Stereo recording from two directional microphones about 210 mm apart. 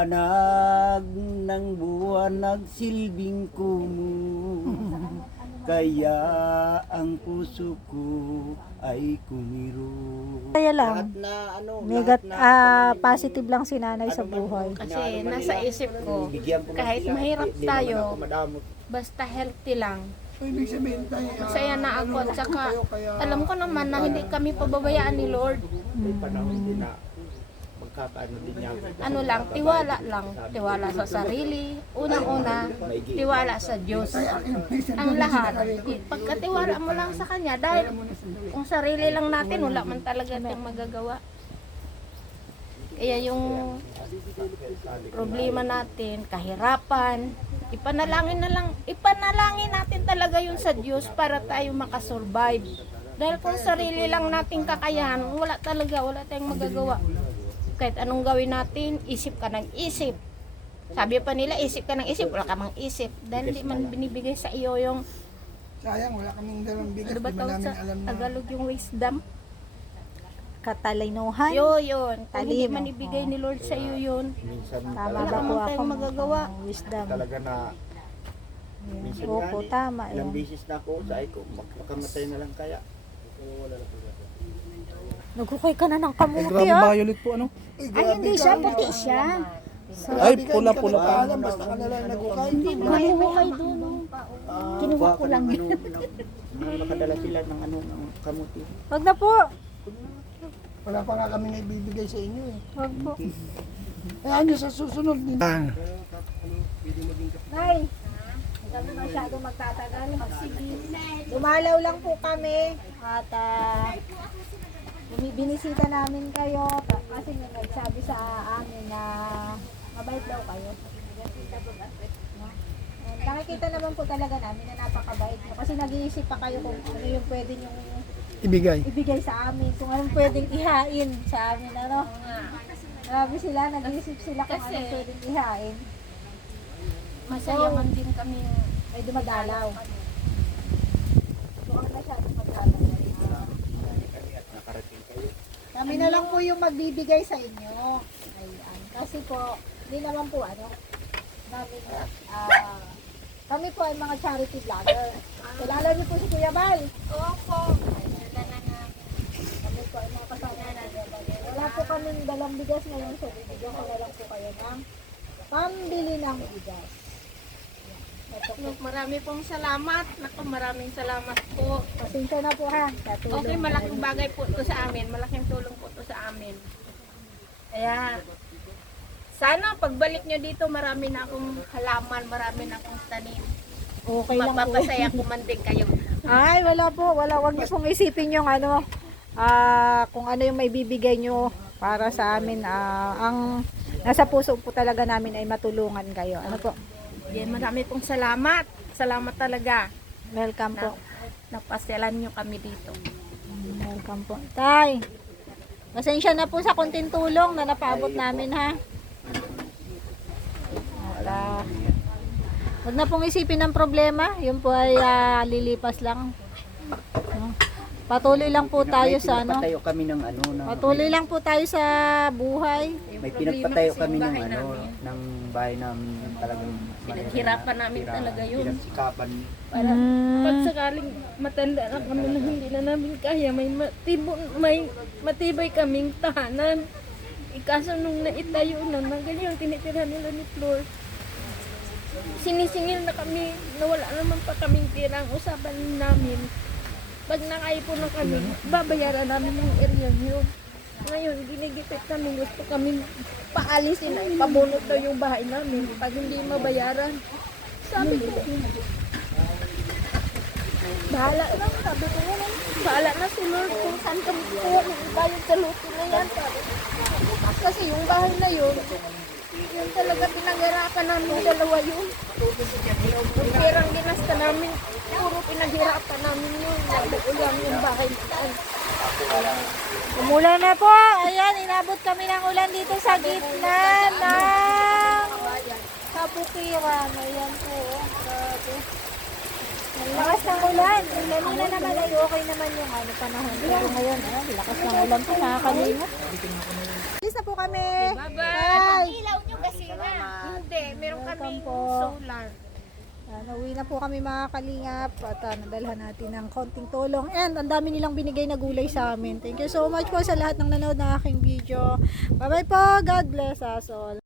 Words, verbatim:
Nag ng buwan nagsilbing kumu, kaya ang puso ko ay kumiro. Kaya lang, na, ano, negat, na, uh, positive lang si nanay ano sa buhay. Kasi nasa isip ko, kahit mahirap tayo, basta healthy lang. Masaya na ako. At saka, alam ko naman na hindi kami pababayaan ni Lord. Hmm. Ano lang, tiwala lang. Tiwala sa sarili. Unang-una, tiwala sa Diyos. Ang lahat. Pagkatiwala mo lang sa Kanya, dahil kung sarili lang natin, wala man talaga tayong magagawa. Kaya yung problema natin, kahirapan, ipanalangin na lang, ipanalangin natin talaga yun sa Diyos para tayo makasurvive. Dahil kung sarili lang nating kakayahan, wala talaga, wala tayong magagawa. Kahit anong gawin natin, isip ka ng isip. Sabi pa nila, isip ka ng isip, wala ka mang isip. Dahil hindi man binibigay sa iyo yung... Sayang, wala kaming dalawang bigas. Ano ba tawag sa Tagalog yung wisdom? Katalinuhan? Yo, yun. Kung hindi man ibigay ni Lord sa iyo yun, tama ba po ako magagawa? Wisdom. Talaga na... Opo, tama. Ilang bisis na ako, sa ko, makamatay na lang kaya. Wala na po. Nagkukay ka na ng kamuti, ah. Ay, grabe violet po, ano? Ay, hindi siya, puti siya. So, ay, pula-pula pa. Basta ka na lang nagkukay. Hindi, nagkukay doon. Kinuha ko lang yun. Nakadala sila ng ano, ng kamuti. Wag na po. Wala pa nga kami naibibigay sa inyo, eh. Wag po. Eh, ano sa susunod din? Nay, kami masyado magtatagal. Dumalaw lang po kami. At, ah... Uh, binisita namin kayo kasi may nagsabi sa amin na mabait daw kayo. No? Nakikita naman po talaga namin na napakabait nyo kasi nag-iisip pa kayo kung ano yung pwede nyo ibigay. ibigay sa amin, kung anong pwedeng ihain sa amin. Ano? Grabe sila, nag-iisip sila kung kasi anong pwedeng ihain. Masaya man din kami ay dumadalaw. So, ang masyadong magdalaw. Kami na lang po yung magbibigay sa inyo. Ayan. Kasi po, hindi naman po ano, namin, uh, kami po ay mga charity vlogger. Kilala niyo po si Kuya Bal? Opo. Kilala na nga. Kami po ay mga kasama na Kuya Bal. Wala po kaming dalang bigas ngayon, so bibigyan ko na lang po kayo ng pambili ng bigas. Ayan. Marami pong salamat. Naku, maraming salamat po. Pasensya na po ha. Katulong. Okay, malaking bagay po ito sa amin. Malaking tulong po ito sa amin. Kaya sana pagbalik nyo dito, marami na akong halaman, marami na akong tanim. Okay lang po. Mapapasaya ko man din kayo. Ay, wala po. Wala. Huwag niyo pong isipin yung ano, uh, kung ano yung may bibigay nyo para sa amin. Uh, ang nasa puso po talaga namin ay matulungan kayo. Ano po? Yeah, marami pong salamat. Salamat talaga. Welcome na, po. Napasyalan nyo kami dito. Welcome po. Tay, pasensya na po sa konting tulong na napaabot namin, ha? Wala. Huwag na pong isipin ng problema. Yun po ay uh, lilipas lang. Patuloy lang po tayo sa ano. Patayo kami ng ano. Ng, Patuloy may, lang po tayo sa buhay. May pinagpatayo kami ng ano, namin. ng bahay namin talagang pinaghirapan namin pira, talaga yun. Pinagsikapan. Para hmm. pag sakaling matanda na kami na hindi na namin kaya, may matibo, may matibay kaming tahanan. Ikaso nung naitayo na, na ganyan tinitira nila ni Flor. Sinisingil na kami, nawala naman pa kaming tirang usapan namin. Pag nakaipon na kami, babayaran namin yung area yun. Ngayon, ginigipit namin, gusto kami paalisin na ipabunot daw yung bahay namin pag hindi mabayaran. Sabi ko, bahala lang, sabi ko yan. Bahala na si Lord kung saan kami kaya nagbayad sa luto na yan. Kasi yung bahay na yun, yun talaga pinaghirapan namin dalawa yun. Yung perang ginasta namin, puro pinaghirapan namin yun. Nag-ulam yung bahay natin. Umulan na po. Ayan, inabot kami ng ulan dito sa gitna ng kabukiran. Ayan po. Grabe. Ang lakas ng ulan. Kanina naman ay okay naman yung ano, panahon. Pero ngayon, ayan, lakas ng ulan po. Nakakalimot. Alis na po kami. Bye-bye. Ang ilaw nyo kasi na. Hindi, meron kami solar. Nauwi na po kami mga kalingap at uh, nadalhan natin ng konting tulong and ang dami nilang binigay na gulay sa amin. Thank you so much po sa lahat ng nanood ng aking video. Bye bye po. God bless us all.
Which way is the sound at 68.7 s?
10° left (ahead or behind).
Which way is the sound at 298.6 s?
20° left (ahead or behind).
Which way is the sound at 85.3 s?
20° right (ahead or behind).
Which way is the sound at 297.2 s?
15° left (ahead or behind).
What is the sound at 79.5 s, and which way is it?
A woman's voice, 5° left (ahead or behind).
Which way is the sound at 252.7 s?
20° left (ahead or behind).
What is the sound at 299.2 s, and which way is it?
Speech, 30° right (ahead or behind).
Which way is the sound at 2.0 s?
25° left (ahead or behind).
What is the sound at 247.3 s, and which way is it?
A woman's voice, 5° left (ahead or behind).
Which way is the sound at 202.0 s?
10° left (ahead or behind).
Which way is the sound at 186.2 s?
45° left (ahead or behind).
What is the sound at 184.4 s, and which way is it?
Speech, centre (ahead or behind).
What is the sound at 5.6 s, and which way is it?
Speech, 20° left (ahead or behind).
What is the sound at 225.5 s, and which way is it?
Speech, 10° left (ahead or behind).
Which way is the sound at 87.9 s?
50° left (ahead or behind).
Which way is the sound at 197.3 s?
10° left (ahead or behind).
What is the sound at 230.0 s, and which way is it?
A woman's voice, 5° right (ahead or behind).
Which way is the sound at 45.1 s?
5° left (ahead or behind).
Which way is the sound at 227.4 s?
55° left (ahead or behind).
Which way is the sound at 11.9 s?
15° left (ahead or behind).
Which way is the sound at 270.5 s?
15° left (ahead or behind).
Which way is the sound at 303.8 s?
Centre (ahead or behind).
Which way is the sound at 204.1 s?
5° left (ahead or behind).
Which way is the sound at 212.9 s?
5° left (ahead or behind).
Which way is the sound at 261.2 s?
15° left (ahead or behind).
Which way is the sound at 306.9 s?
10° right (ahead or behind).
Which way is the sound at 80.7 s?
35° right (ahead or behind).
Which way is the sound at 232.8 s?
5° left (ahead or behind).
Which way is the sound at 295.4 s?
Centre (ahead or behind).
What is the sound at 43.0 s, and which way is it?
A woman's voice, 5° left (ahead or behind).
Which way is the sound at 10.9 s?
30° right (ahead or behind).